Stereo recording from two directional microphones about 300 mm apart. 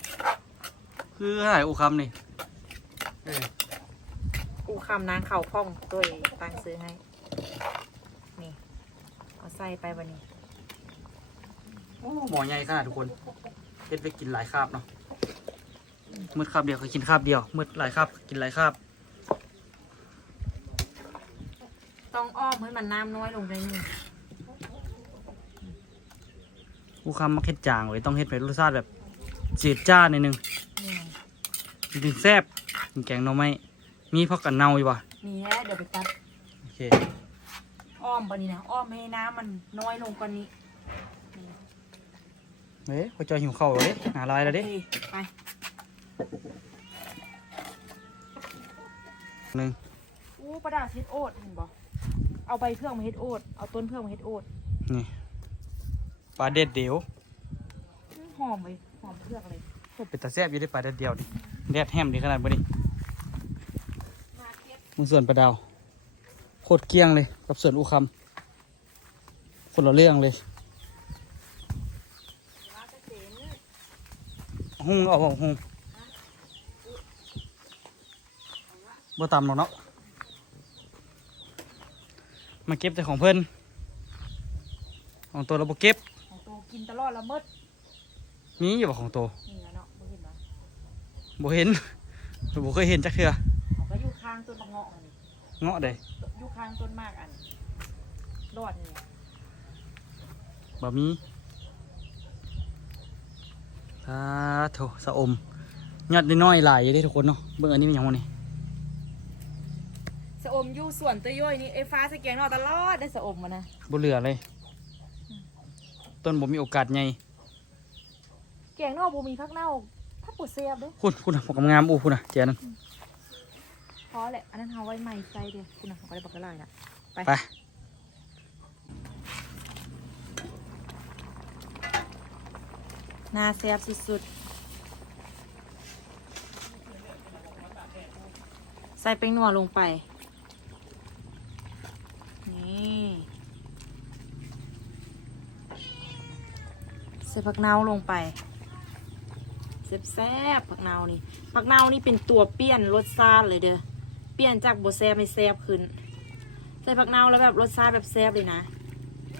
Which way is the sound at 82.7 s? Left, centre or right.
Centre.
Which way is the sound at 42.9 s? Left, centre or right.
Centre.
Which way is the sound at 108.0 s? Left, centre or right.
Centre.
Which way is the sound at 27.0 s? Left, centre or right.
Centre.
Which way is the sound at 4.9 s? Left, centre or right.
Centre.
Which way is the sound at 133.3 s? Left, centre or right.
Centre.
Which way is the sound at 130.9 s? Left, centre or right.
Centre.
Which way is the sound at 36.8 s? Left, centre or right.
Centre.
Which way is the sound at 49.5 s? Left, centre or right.
Centre.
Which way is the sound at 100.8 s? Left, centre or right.
Centre.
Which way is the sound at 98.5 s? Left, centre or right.
Centre.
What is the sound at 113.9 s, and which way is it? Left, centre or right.
Speech, centre.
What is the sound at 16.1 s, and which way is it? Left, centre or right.
Speech, centre.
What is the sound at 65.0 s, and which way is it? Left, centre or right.
Speech, left.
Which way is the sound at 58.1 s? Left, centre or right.
Centre.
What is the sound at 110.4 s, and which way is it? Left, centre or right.
A woman's voice, right.